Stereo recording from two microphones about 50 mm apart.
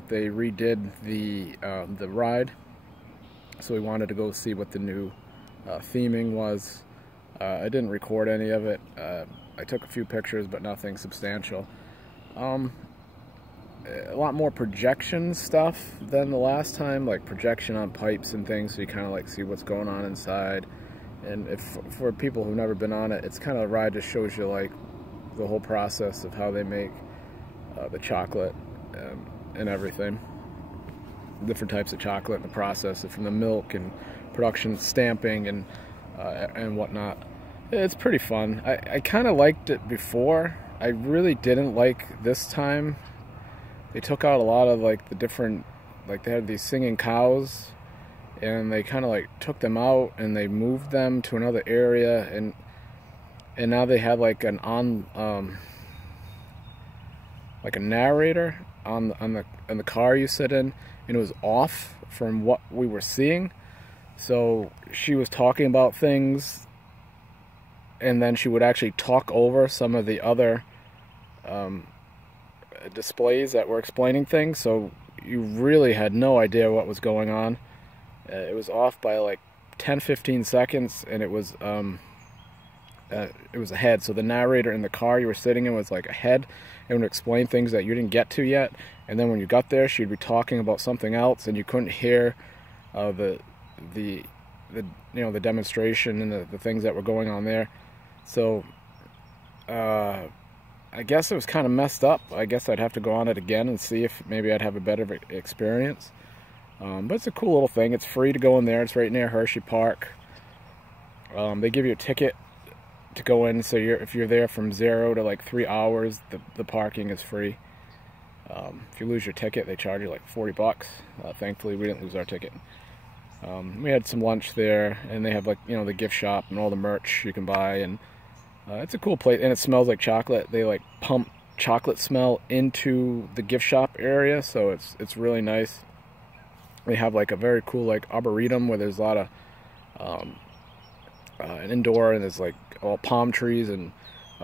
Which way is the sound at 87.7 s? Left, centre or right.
Left.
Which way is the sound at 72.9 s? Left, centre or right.
Left.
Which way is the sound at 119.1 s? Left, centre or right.
Left.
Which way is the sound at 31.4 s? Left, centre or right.
Left.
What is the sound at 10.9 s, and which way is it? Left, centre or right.
Speech, left.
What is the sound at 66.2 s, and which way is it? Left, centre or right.
Speech, left.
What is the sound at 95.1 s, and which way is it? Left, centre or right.
Speech, left.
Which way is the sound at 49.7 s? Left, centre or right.
Left.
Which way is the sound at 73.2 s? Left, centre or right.
Left.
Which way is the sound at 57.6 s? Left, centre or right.
Left.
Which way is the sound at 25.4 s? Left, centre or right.
Left.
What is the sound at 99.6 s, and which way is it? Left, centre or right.
Speech, left.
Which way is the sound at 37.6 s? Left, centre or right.
Left.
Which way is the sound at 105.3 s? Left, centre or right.
Left.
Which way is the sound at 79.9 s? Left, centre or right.
Left.